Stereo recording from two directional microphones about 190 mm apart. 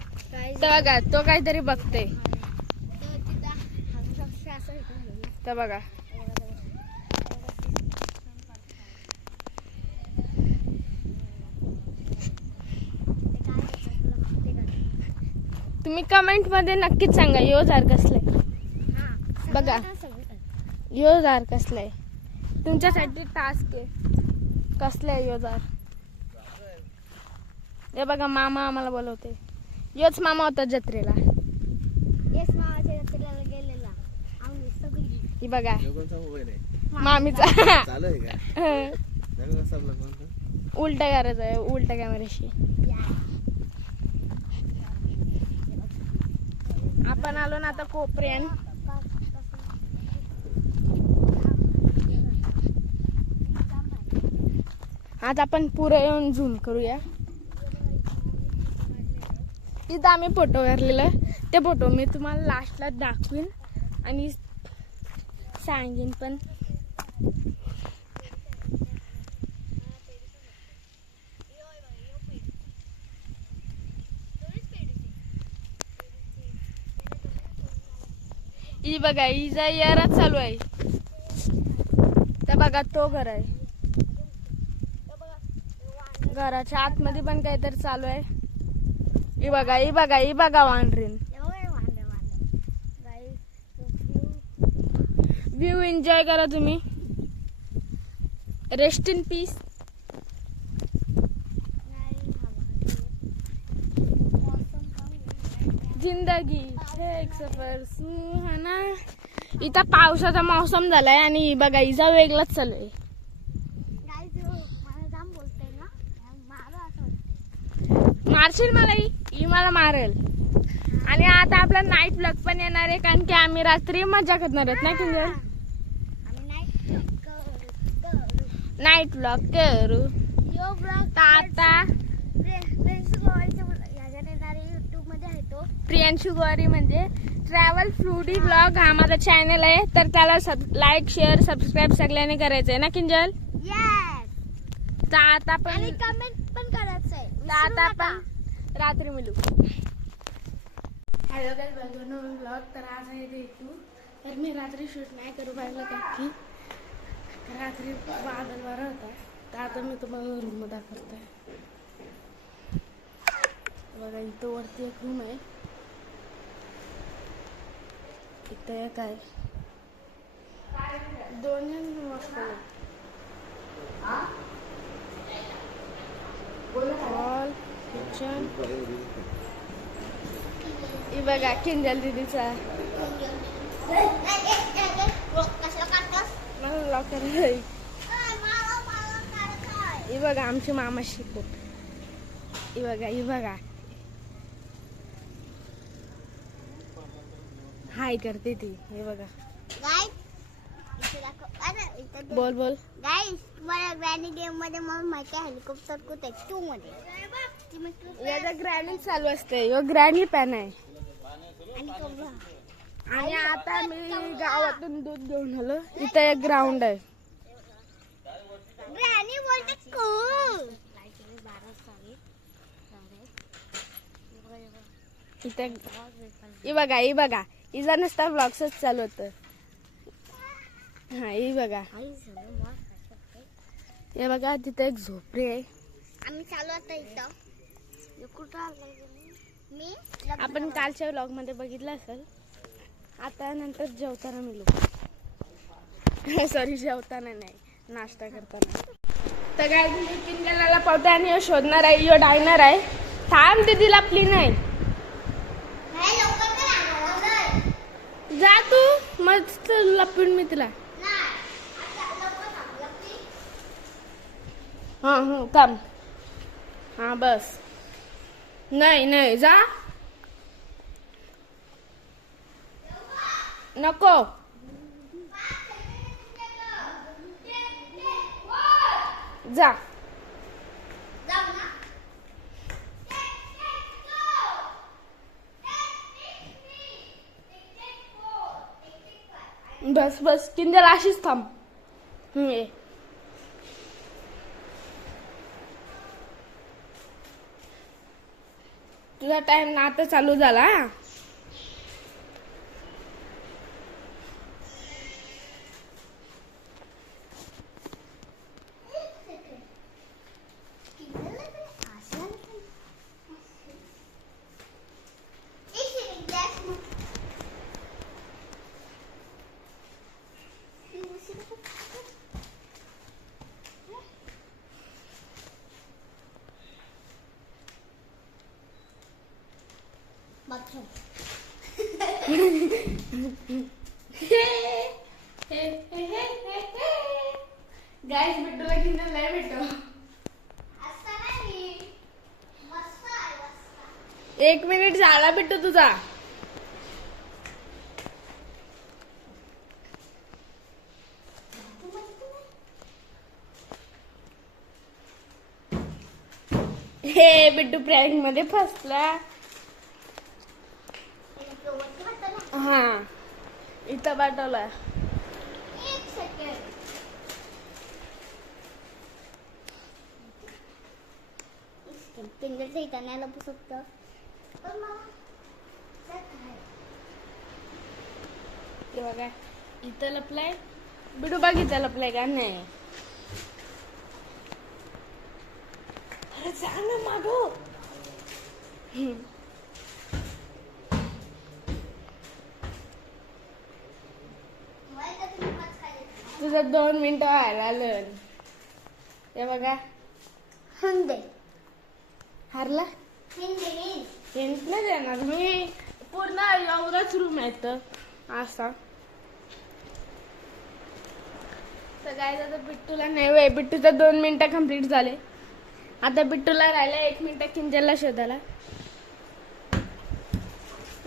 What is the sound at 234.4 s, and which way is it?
Speech, 20° left (ahead or behind).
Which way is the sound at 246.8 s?
Centre (ahead or behind).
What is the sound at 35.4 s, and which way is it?
Speech, 5° left (ahead or behind).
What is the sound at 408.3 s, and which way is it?
A woman's voice, 5° right (ahead or behind).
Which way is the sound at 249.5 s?
55° left (ahead or behind).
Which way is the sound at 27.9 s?
10° right (ahead or behind).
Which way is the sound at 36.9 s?
Centre (ahead or behind).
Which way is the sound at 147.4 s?
20° right (ahead or behind).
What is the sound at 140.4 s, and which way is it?
A child's voice, 15° right (ahead or behind).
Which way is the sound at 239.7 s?
60° right (ahead or behind).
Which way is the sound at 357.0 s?
35° right (ahead or behind).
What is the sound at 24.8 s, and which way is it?
A man's voice, 15° right (ahead or behind).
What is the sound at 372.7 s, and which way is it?
A woman's voice, 30° right (ahead or behind).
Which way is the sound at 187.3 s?
10° left (ahead or behind).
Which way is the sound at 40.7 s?
5° right (ahead or behind).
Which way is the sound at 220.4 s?
40° left (ahead or behind).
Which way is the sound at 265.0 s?
Centre (ahead or behind).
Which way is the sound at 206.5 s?
40° right (ahead or behind).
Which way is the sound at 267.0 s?
10° right (ahead or behind).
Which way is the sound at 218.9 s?
40° left (ahead or behind).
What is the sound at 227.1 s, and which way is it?
Speech, 15° left (ahead or behind).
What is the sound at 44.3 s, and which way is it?
Clip-clop, 25° left (ahead or behind).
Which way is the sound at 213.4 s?
15° left (ahead or behind).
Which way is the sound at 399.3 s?
25° right (ahead or behind).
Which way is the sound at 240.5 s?
Centre (ahead or behind).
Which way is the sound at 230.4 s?
35° left (ahead or behind).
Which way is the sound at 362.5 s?
25° right (ahead or behind).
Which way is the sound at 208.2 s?
10° left (ahead or behind).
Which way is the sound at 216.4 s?
10° right (ahead or behind).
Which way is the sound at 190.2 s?
10° left (ahead or behind).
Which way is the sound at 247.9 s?
10° left (ahead or behind).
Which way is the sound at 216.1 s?
5° left (ahead or behind).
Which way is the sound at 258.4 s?
35° right (ahead or behind).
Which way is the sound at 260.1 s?
45° right (ahead or behind).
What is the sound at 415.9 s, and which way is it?
A woman's voice, 15° right (ahead or behind).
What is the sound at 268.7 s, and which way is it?
A woman's voice, 40° right (ahead or behind).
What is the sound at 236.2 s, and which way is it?
A woman's voice, 55° right (ahead or behind).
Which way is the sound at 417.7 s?
50° right (ahead or behind).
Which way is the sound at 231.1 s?
30° left (ahead or behind).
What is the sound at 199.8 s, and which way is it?
A child's voice, 25° left (ahead or behind).